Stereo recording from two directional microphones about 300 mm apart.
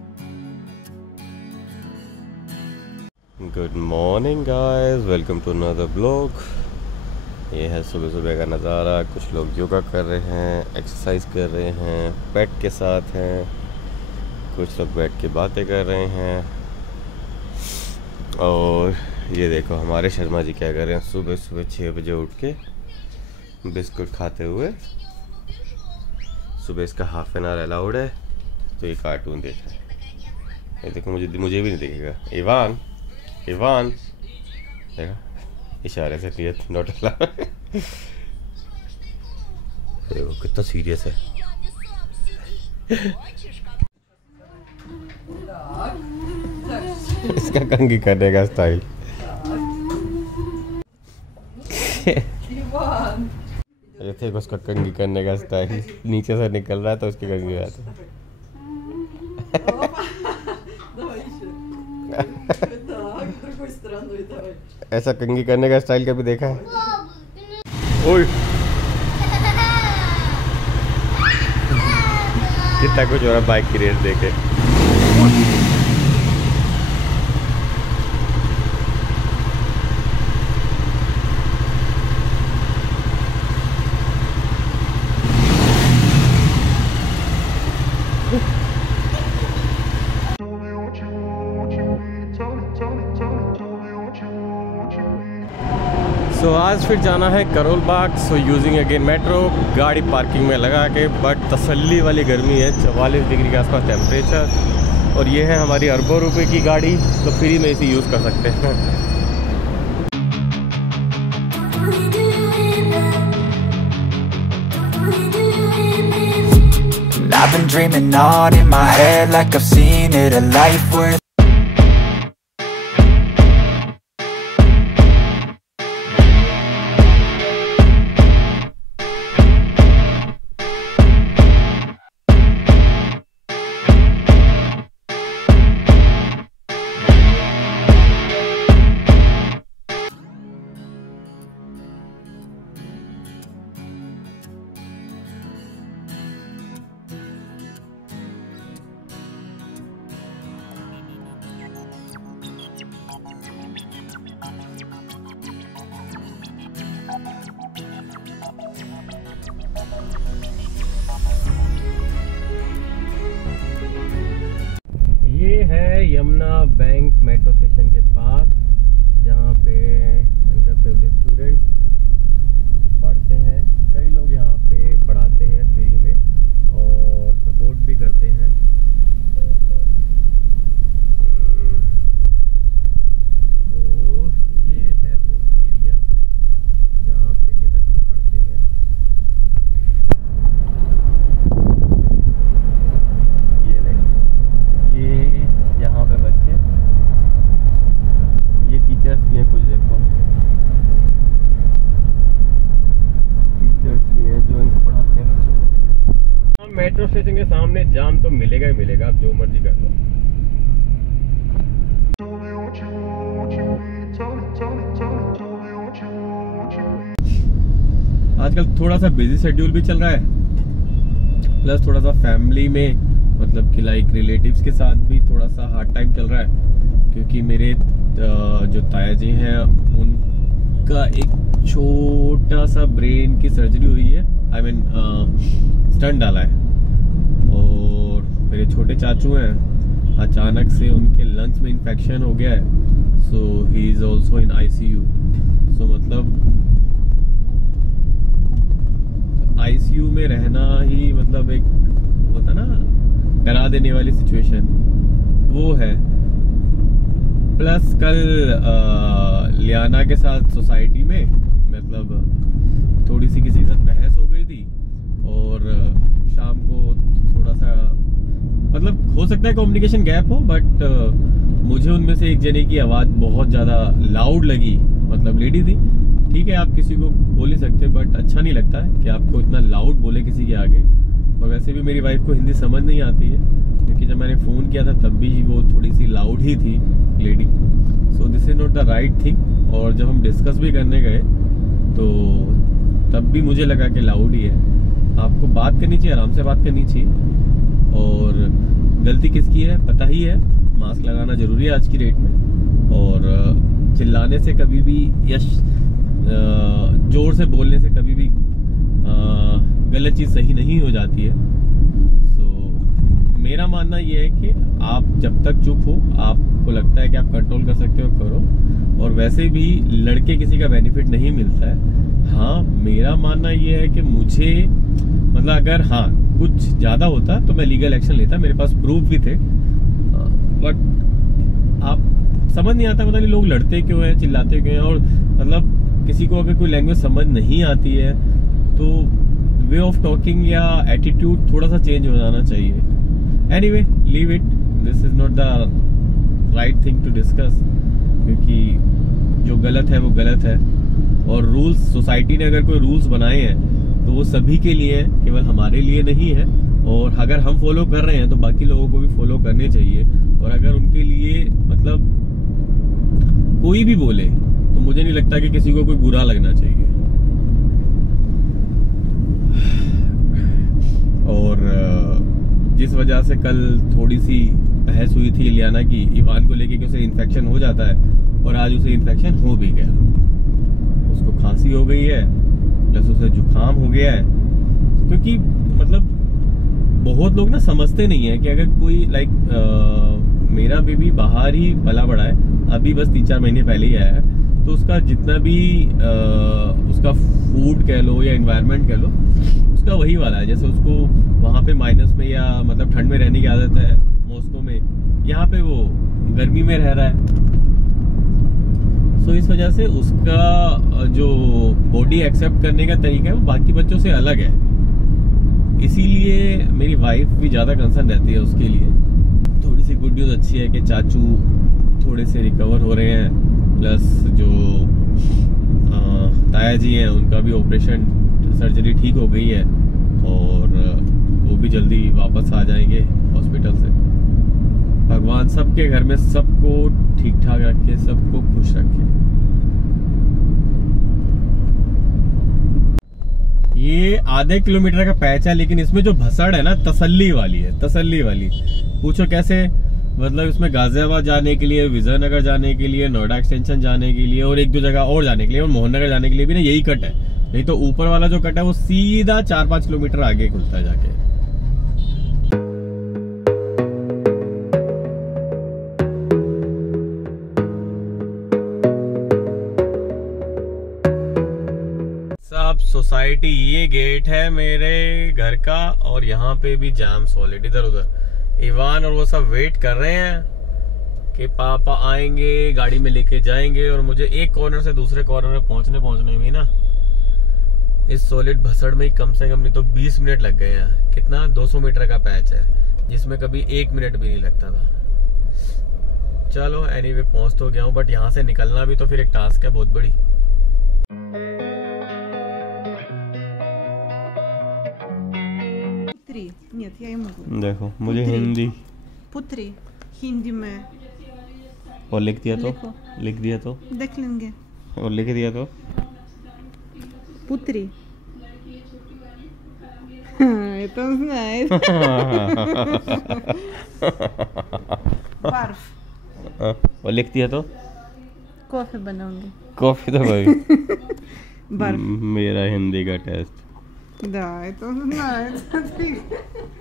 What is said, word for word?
Good morning guys, welcome to another blog. ये है सुबह सुबह का नज़ारा। कुछ लोग योगा कर रहे हैं, एक्सरसाइज कर रहे हैं, पेट के साथ हैं। कुछ लोग बैठ के बातें कर रहे हैं। और ये देखो हमारे शर्मा जी क्या कर रहे हैं, सुबह सुबह छः बजे उठ के बिस्कुट खाते हुए। सुबह इसका हाफ एन आवर अलाउड है, तो ये कार्टून देख रहा है। ये देखो मुझे मुझे भी नहीं देखेगा। इवान इवान देखा इशारे से क्लियर नोट अलाउड। वो कितना सीरियस है। इसका कंघी करने का स्टाइल। ये थे उसका कंघी करने का स्टाइल। नीचे से निकल रहा है तो उसकी कंघी आती है। ऐसा कंघी करने का स्टाइल कभी देखा है? ओए कितना कुछ हो रहा बाइक की रेस देखे। सो so, आज फिर जाना है Karol Bagh. So using again metro, गाड़ी पार्किंग में लगा के। बट तसल्ली वाली गर्मी है, चवालीस डिग्री के आसपास टेम्परेचर। और ये है हमारी अरबों रुपए की गाड़ी, तो फ्री में इसे यूज़ कर सकते हैं। I've been dreaming on in my head like I've seen it, a life worth Yamuna bank metro station के पास, जहाँ पे अंडर प्रिविलेज स्टूडेंट्स पढ़ते हैं। कई लोग यहाँ पे पढ़ाते हैं फ्री में और सपोर्ट भी करते हैं। तो ये है वो एरिया जहाँ पे ये बच्चे पढ़ते हैं। ये देखिए, ये यहाँ पे बच्चे, ये टीचर्स भी हैं। कुछ देखो टीचर्स भी हैं जो इनको पढ़ाते हैं बच्चे। मेट्रो स्टेशन के सामने जाम तो मिलेगा ही मिलेगा, आप जो मर्जी कर लो। आजकल थोड़ा सा बिजी शेड्यूल भी चल रहा है, प्लस थोड़ा सा फैमिली में मतलब कि लाइक रिलेटिव्स के साथ भी थोड़ा सा हार्ड टाइम चल रहा है। क्योंकि मेरे जो ताया जी हैं उनका एक छोटा सा ब्रेन की सर्जरी हुई है, आई मीन स्टंट डाला है। और मेरे छोटे चाचू हैं, अचानक से उनके लंग्स में इन्फेक्शन हो गया है। सो he is also in I C you. सो मतलब आई सी यू में रहना ही मतलब एक होता ना डरा देने वाली सिचुएशन, वो है। प्लस कल आ, लियाना के साथ सोसाइटी में मतलब थोड़ी सी किसी के साथ बहस हो गई थी। और शाम को थोड़ा सा मतलब हो सकता है कम्युनिकेशन गैप हो, बट मुझे उनमें से एक जने की आवाज़ बहुत ज़्यादा लाउड लगी, मतलब लेडी थी। ठीक है, आप किसी को बोल नहीं सकते, बट अच्छा नहीं लगता है कि आपको इतना लाउड बोले किसी के आगे। और वैसे भी मेरी वाइफ को हिंदी समझ नहीं आती है, क्योंकि जब मैंने फ़ोन किया था तब भी वो थोड़ी सी लाउड ही थी lady. So this is not the right thing. और जब हम डिस्कस भी करने गए तो तब भी मुझे लगा कि लाउड ही है। आपको बात करनी चाहिए, आराम से बात करनी चाहिए। और गलती किसकी है पता ही है, मास्क लगाना ज़रूरी है आज की डेट में। और चिल्लाने से कभी भी या ज़ोर से बोलने से कभी भी गलत चीज़ सही नहीं हो जाती है। सो मेरा मानना ये है कि आप जब तक चुप हो, आपको लगता है कि आप कंट्रोल कर सकते हो, करो। और वैसे भी लड़के किसी का बेनिफिट नहीं मिलता है। हाँ, मेरा मानना ये है कि मुझे मतलब अगर हाँ कुछ ज़्यादा होता तो मैं लीगल एक्शन लेता, मेरे पास प्रूफ भी थे। बट आप समझ नहीं आता मतलब लोग लड़ते क्यों हैं, चिल्लाते क्यों हैं। और मतलब किसी को अगर कोई लैंग्वेज समझ नहीं आती है तो वे ऑफ टॉकिंग या एटीट्यूड थोड़ा सा चेंज हो जाना चाहिए। Anyway, leave it, this is not the right thing to discuss, क्योंकि जो गलत है वो गलत है। और रूल्स, सोसाइटी ने अगर कोई रूल्स बनाए हैं तो वो सभी के लिए है, केवल हमारे लिए नहीं है। और अगर हम फॉलो कर रहे हैं तो बाकी लोगों को भी फॉलो करने चाहिए। और अगर उनके लिए मतलब कोई भी बोले तो मुझे नहीं लगता कि किसी को कोई बुरा लगना चाहिए। और जिस वजह से कल थोड़ी सी बहस हुई थी इलियाना की इवान को लेके कि उसे इन्फेक्शन हो जाता है, और आज उसे इन्फेक्शन हो भी गया। उसको खांसी हो गई है, प्लस उसे जुकाम हो गया है। क्योंकि मतलब बहुत लोग ना समझते नहीं है कि अगर कोई लाइक मेरा बेबी बाहर ही पला बड़ा है, अभी बस तीन चार महीने पहले ही आया है, तो उसका जितना भी आ, उसका फूड कह लो या एनवायरनमेंट कह लो, उसका वही वाला है। जैसे उसको वहाँ पे माइनस में या मतलब ठंड में रहने की आदत है मॉस्को में, यहाँ पे वो गर्मी में रह रहा है। सो इस वजह से उसका जो बॉडी एक्सेप्ट करने का तरीका है वो बाकी बच्चों से अलग है। इसीलिए मेरी वाइफ भी ज़्यादा कंसर्न रहती है उसके लिए। थोड़ी सी गुड न्यूज़ अच्छी है कि चाचू थोड़े से रिकवर हो रहे हैं, प्लस जो ताया जी हैं उनका भी ऑपरेशन सर्जरी ठीक हो गई है, और वो भी जल्दी वापस आ जाएंगे हॉस्पिटल से। भगवान सबके घर में सबको ठीक ठाक रखे, सबको खुश रखे। ये आधे किलोमीटर का पैच है, लेकिन इसमें जो भसड़ है ना तसल्ली वाली है, तसल्ली वाली। पूछो कैसे, मतलब इसमें गाजियाबाद जाने के लिए, विजयनगर जाने के लिए, नोएडा एक्सटेंशन जाने के लिए और एक दो जगह और जाने के लिए, और मोहननगर जाने के लिए भी ना यही कट है। नहीं तो ऊपर वाला जो कट है वो सीधा चार पांच किलोमीटर आगे खुलता है जाके। सब सोसाइटी, ये गेट है मेरे घर का, और यहाँ पे भी जाम सॉलिड इधर उधर। इवान और वो सब वेट कर रहे हैं कि पापा आएंगे, गाड़ी में लेके जाएंगे। और मुझे एक कॉर्नर से दूसरे कॉर्नर में पहुंचने पहुंचने में ना इस सॉलिड भसड़ में ही कम से कम नहीं तो बीस मिनट लग गए हैं। कितना, दो सौ मीटर का पैच है, जिसमें कभी एक मिनट भी नहीं लगता था। चलो एनीवे पहुंच तो गया हूँ, बट यहाँ से निकलना भी तो फिर एक टास्क है बहुत बड़ी। देखो मुझे हिंदी पुत्री हिंदी में और लिख दिया तो लिख दिया तो देख लेंगे, और लिख दिया तो पुत्री। It was nice. बर्फ। और लिख दिया तो कॉफी बनाऊंगी। कॉफी तो भाई बर्फ। मेरा हिंदी का test. Da, it was nice.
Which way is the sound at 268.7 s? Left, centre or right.
Centre.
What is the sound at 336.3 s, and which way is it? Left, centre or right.
Speech, centre.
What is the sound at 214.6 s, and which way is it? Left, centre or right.
Music, centre.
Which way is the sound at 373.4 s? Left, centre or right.
Centre.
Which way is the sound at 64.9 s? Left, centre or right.
Centre.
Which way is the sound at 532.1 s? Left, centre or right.
Centre.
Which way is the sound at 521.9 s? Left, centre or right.
Centre.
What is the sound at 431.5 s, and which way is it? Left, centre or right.
Speech, centre.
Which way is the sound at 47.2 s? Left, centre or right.
Centre.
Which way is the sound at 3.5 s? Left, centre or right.
Left.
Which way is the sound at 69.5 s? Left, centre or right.
Centre.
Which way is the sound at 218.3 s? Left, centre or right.
Centre.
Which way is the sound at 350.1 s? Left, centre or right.
Centre.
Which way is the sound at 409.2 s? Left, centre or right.
Centre.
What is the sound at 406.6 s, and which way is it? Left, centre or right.
Speech, centre.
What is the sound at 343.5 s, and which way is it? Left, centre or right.
Speech, centre.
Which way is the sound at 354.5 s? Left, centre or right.
Centre.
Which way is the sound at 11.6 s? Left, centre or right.
Left.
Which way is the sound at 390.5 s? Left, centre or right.
Centre.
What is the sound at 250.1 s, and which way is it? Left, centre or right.
Speech, centre.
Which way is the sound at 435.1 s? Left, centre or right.
Centre.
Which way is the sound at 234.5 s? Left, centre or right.
Centre.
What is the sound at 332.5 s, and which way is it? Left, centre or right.
Speech, centre.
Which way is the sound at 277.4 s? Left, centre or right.
Centre.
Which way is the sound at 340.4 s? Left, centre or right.
Centre.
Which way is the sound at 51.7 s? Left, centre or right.
Centre.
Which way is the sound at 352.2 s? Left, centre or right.
Centre.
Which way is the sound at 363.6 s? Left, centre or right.
Centre.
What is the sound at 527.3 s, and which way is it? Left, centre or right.
Music, centre.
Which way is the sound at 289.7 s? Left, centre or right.
Centre.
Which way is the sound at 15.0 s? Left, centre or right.
Left.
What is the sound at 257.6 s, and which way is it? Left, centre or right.
Speech, centre.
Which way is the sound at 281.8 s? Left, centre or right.
Centre.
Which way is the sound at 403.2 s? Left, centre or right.
Centre.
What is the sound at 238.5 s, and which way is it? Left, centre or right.
Speech, centre.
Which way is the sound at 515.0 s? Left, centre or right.
Centre.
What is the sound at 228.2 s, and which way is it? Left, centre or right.
Speech, centre.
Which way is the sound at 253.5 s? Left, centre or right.
Centre.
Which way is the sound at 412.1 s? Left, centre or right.
Centre.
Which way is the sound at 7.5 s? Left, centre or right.
Centre.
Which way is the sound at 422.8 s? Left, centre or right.
Centre.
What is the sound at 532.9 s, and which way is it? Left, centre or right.
Speech, right.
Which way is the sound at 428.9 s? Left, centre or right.
Centre.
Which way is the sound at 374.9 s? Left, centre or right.
Centre.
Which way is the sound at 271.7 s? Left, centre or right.
Centre.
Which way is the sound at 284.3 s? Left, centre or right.
Centre.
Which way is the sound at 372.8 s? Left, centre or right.
Centre.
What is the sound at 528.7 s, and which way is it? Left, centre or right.
Speech, centre.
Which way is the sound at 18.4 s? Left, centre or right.
Left.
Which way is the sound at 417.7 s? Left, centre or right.
Centre.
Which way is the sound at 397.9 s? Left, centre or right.
Centre.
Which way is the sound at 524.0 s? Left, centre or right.
Centre.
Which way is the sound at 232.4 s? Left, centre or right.
Centre.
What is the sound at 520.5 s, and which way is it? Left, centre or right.
A woman's voice, centre.